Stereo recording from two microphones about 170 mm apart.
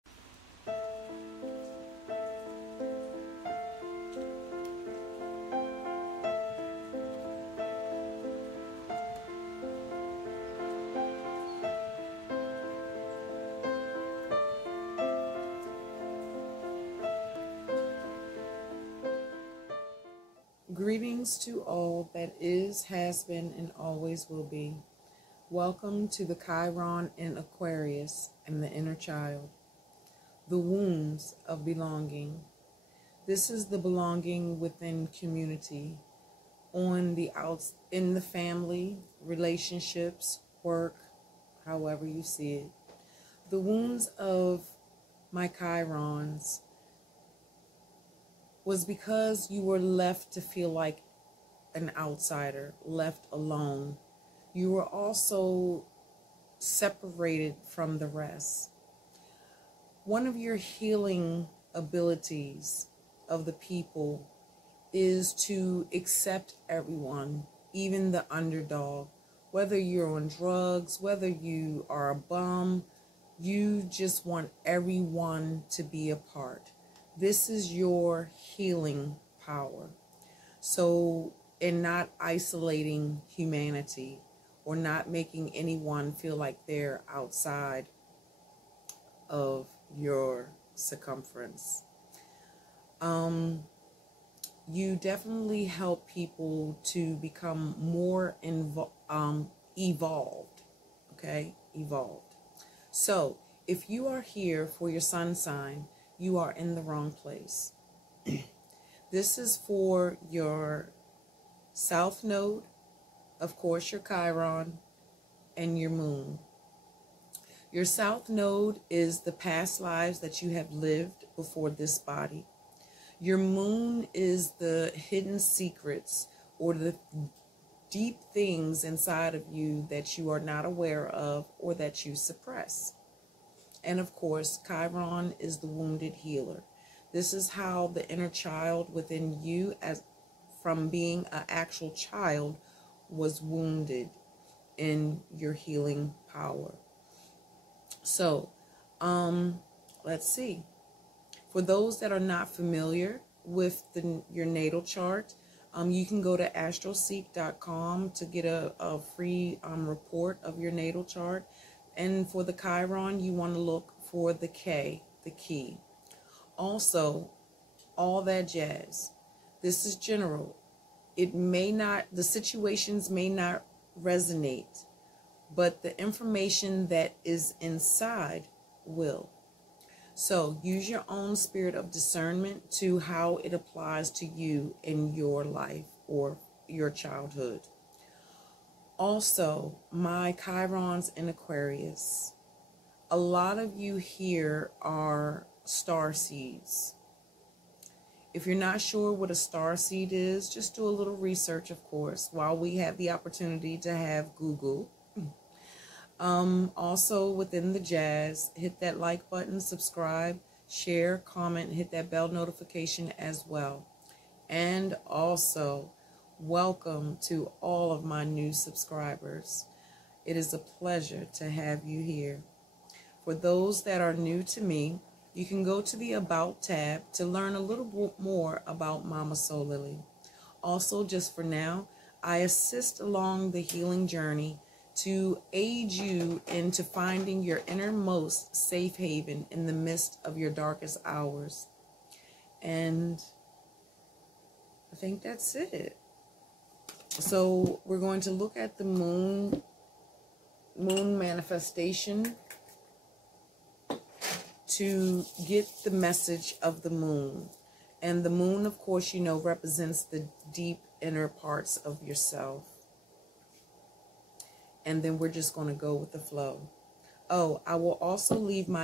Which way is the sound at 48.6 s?
Centre (ahead or behind).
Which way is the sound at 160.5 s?
Centre (ahead or behind).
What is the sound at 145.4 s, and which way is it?
Speech, 5° right (ahead or behind).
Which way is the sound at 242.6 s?
Centre (ahead or behind).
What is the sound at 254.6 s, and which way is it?
Speech, centre (ahead or behind).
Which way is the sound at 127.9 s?
Centre (ahead or behind).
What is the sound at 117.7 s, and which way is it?
Speech, centre (ahead or behind).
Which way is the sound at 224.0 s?
Centre (ahead or behind).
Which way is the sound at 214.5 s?
Centre (ahead or behind).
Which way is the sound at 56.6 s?
Centre (ahead or behind).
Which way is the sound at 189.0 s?
Centre (ahead or behind).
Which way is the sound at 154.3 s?
5° right (ahead or behind).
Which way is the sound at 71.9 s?
15° right (ahead or behind).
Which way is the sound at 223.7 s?
Centre (ahead or behind).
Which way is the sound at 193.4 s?
Centre (ahead or behind).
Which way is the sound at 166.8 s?
Centre (ahead or behind).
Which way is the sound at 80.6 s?
Centre (ahead or behind).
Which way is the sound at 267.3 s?
5° right (ahead or behind).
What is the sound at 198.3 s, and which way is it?
Speech, centre (ahead or behind).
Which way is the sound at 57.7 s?
15° right (ahead or behind).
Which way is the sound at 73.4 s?
Centre (ahead or behind).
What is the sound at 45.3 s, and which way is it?
Speech, 5° right (ahead or behind).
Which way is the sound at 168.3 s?
Centre (ahead or behind).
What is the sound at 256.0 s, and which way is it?
Speech, centre (ahead or behind).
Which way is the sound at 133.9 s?
Centre (ahead or behind).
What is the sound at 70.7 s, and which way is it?
Speech, centre (ahead or behind).